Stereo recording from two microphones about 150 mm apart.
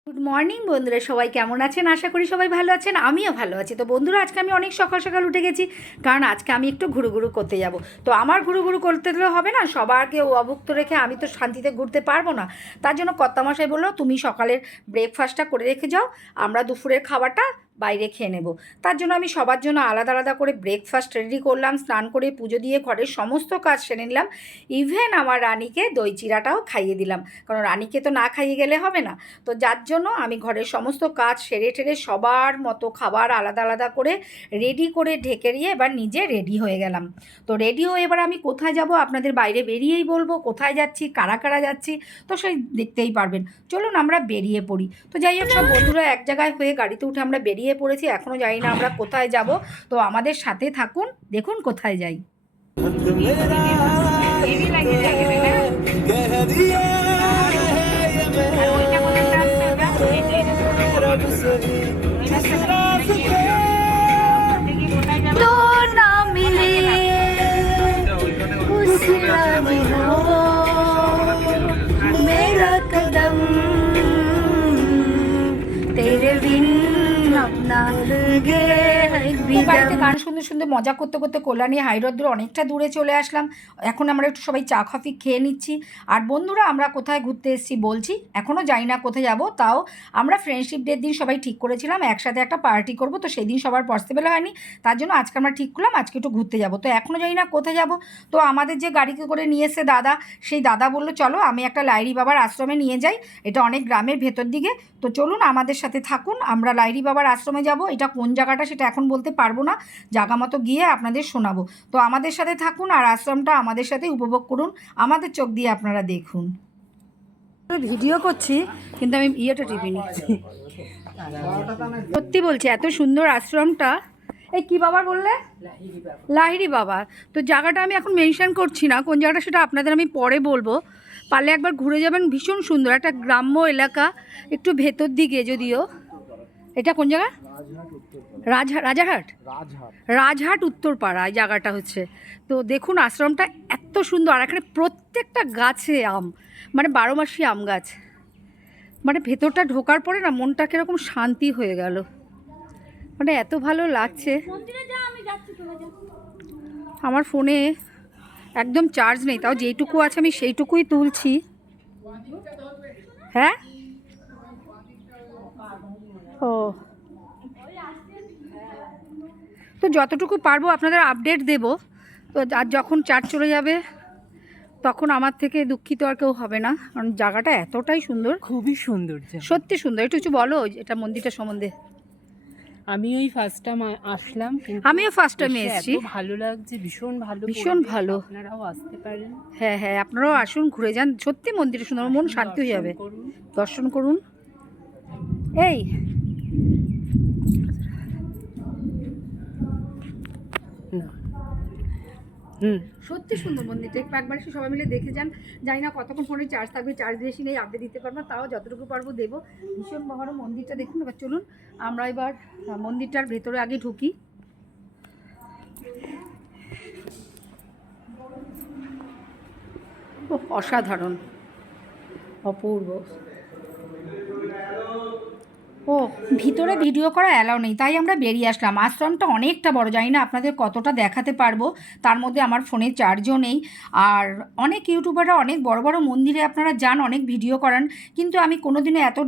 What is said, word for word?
Good morning বন্ধুরা, সবাই কেমন আছেন? আশা করি সবাই ভালো আছেন, আমিও ভালো আছি। তো বন্ধুরা, আজকে আমি অনেক সকাল সকাল উঠে গেছি, কারণ আজকে আমি একটু ঘুরু ঘুরু করতে যাব। তো আমার ঘুরু ঘুরু করতে দিলে হবে না, সবাইকে অভুক্ত রেখে আমি তো শান্তিতে ঘুরতে পারবো না। তার জন্য কর্তামশাই বললো, তুমি সকালের ব্রেকফাস্টটা করে রেখে যাও, আমরা দুপুরের খাবারটা বাইরে খেয়ে নেব। তার জন্য আমি সবার জন্য আলাদা আলাদা করে ব্রেকফাস্ট রেডি করলাম, স্নান করে পুজো দিয়ে ঘরের সমস্ত কাজ সেরে নিলাম। ইভেন আমার রানীকে দই চিড়াটাও খাইয়ে দিলাম, কারণ রানীকে তো না খাইয়ে গেলে হবে না। তো যার জন্য আমি ঘরের সমস্ত কাজ সেরে টেরে সবার মতো খাবার আলাদা আলাদা করে রেডি করে ঢেকে দিয়ে এবার নিজে রেডি হয়ে গেলাম। তো রেডি হয়ে এবার আমি কোথায় যাব আপনাদের বাইরে বেরিয়েই বলবো, কোথায় যাচ্ছি, কারা কারা যাচ্ছি, তো সেই দেখতেই পারবেন। চলুন আমরা বেরিয়ে পড়ি। তো যাই হোক, সব বন্ধুরা এক জায়গায় হয়ে গাড়িতে উঠে আমরা বেরিয়ে পড়েছি। এখনো জানি না আমরা কোথায় যাব, তো আমাদের সাথে থাকুন, দেখুন কোথায় যাই। বাড়িতে গান শুনতে শুনতে মজা করতে করতে কল্যাণী হাইরোড অনেকটা দূরে চলে আসলাম। এখন আমরা একটু সবাই চা কফি খেয়ে নিচ্ছি। আর বন্ধুরা, আমরা কোথায় ঘুরতে এসেছি বলছি, এখনও জানি না কোথায় যাব। তাও আমরা ফ্রেন্ডশিপ ডের দিন সবাই ঠিক করেছিলাম একসাথে একটা পার্টি করব, তো সেই দিন সবার পসিবল হয়নি। তার জন্য আজকে আমরা ঠিক করলাম আজকে একটু ঘুরতে যাব। তো এখনও জানি না কোথায় যাব। তো আমাদের যে গাড়িকে করে নিয়ে এসে দাদা, সেই দাদা বললো চলো আমি একটা লাইরি বাবার আশ্রমে নিয়ে যাই, এটা অনেক গ্রামের ভেতর দিকে। তো চলুন আমাদের সাথে থাকুন, আমরা লাইরি বাবার আশ্রমে যাব। এটা কোন জায়গাটা সেটা এখন বলতে পারবো না, জায়গা মতো গিয়ে আপনাদের শোনাবো। তো আমাদের সাথে থাকুন আর আশ্রমটা আমাদের সাথে উপভোগ করুন, আমাদের চোখ দিয়ে আপনারা দেখুন। ভিডিও করছি কিন্তু আমি ইয়েটা টিপিনি। সত্যি বলছি, এত সুন্দর আশ্রমটা। এই কি বাবার বললে? লাহিড়ী বাবা। তো জায়গাটা আমি এখন মেনশন করছি না কোন জায়গাটা, সেটা আপনাদের আমি পরে বলবো। পারলে একবার ঘুরে যাবেন, ভীষণ সুন্দর একটা গ্রাম্য এলাকা, একটু ভেতর দিকে। যদিও এটা কোন জায়গা? রাজহাট রাজারহাট রাজহাট উত্তরপাড়া এই জায়গাটা হচ্ছে। তো দেখুন আশ্রমটা এত সুন্দর। আর এখানে প্রত্যেকটা গাছে আম, মানে বারো মাসি আম গাছ। মানে ভেতরটা ঢোকার পরে না মনটা কীরকম শান্তি হয়ে গেল, মানে এত ভালো লাগছে। আমার ফোনে একদম চার্জ নেই, তাও যেইটুকু আছে আমি সেইটুকুই তুলছি। হ্যাঁ, ও তো যতটুকু পারবো আপনাদের আপডেট দেব। তো আর যখন চার্জ চলে যাবে তখন আমার থেকে দুঃখিত আর কেউ হবে না, কারণ জায়গাটা এতটাই সুন্দর, খুবই সুন্দর, সত্যি সুন্দর। একটু কিছু বলো এটা মন্দিরটা সম্বন্ধে। আমি ওই ফার্স্ট টাইম আসলাম, আমিও ফার্স্ট টাইম এসেছি, ভালো লাগছে, ভীষণ ভালো, ভীষণ ভালো। আপনারাও আসতে পারেন। হ্যাঁ হ্যাঁ, আপনারাও আসুন, ঘুরে যান, সত্যি মন্দিরটা সুন্দর, মন শান্তি হয়ে যাবে। দর্শন করুন। এই হুম সত্যি সুন্দর মন্দিরটা, একটু একবার এসে সবাই মিলে দেখে যান। জানি না কতক্ষণ ফোনে চার্জ থাকবে, চার্জ বেশি নেই, আপডেট দিতে পারবো, তাও যতটুকু পারবো দেবো। ভীষণ বড় মন্দিরটা দেখুন। এবার চলুন আমরা এবার মন্দিরটার ভেতরে আগে ঢুকি। ও অসাধারণ, অপূর্ব। ও ভিতরে ভিডিও করা অ্যালাউ নেই, তাই আমরা বেরিয়ে আসলাম। আশ্রমটা অনেকটা বড়, জানি না আপনাদের কতটা দেখাতে পারবো, তার মধ্যে আমার ফোনে চার্জও নেই। আর অনেক ইউটিউবাররা অনেক বড় বড় মন্দিরে আপনারা যান, অনেক ভিডিও করান, কিন্তু আমি কোনোদিনও এত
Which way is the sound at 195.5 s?
10° left (ahead or behind).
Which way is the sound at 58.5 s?
30° left (ahead or behind).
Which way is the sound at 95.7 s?
5° left (ahead or behind).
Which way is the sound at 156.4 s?
Centre (ahead or behind).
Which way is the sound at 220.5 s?
Centre (ahead or behind).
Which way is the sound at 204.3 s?
15° left (ahead or behind).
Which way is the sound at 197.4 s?
Centre (ahead or behind).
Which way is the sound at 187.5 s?
Centre (ahead or behind).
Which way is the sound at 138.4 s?
5° left (ahead or behind).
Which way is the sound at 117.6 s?
20° left (ahead or behind).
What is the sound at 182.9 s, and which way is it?
A woman's voice, 30° left (ahead or behind).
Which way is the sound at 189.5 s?
Centre (ahead or behind).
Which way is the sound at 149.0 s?
5° right (ahead or behind).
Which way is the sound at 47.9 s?
Centre (ahead or behind).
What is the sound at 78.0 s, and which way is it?
Music, 10° left (ahead or behind).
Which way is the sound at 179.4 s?
Centre (ahead or behind).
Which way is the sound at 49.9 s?
5° right (ahead or behind).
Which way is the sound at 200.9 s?
25° left (ahead or behind).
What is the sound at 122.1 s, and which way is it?
A woman's voice, centre (ahead or behind).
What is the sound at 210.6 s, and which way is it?
A woman's voice, 15° left (ahead or behind).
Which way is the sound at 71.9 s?
10° left (ahead or behind).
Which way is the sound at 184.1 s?
15° left (ahead or behind).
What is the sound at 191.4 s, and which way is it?
A woman's voice, centre (ahead or behind).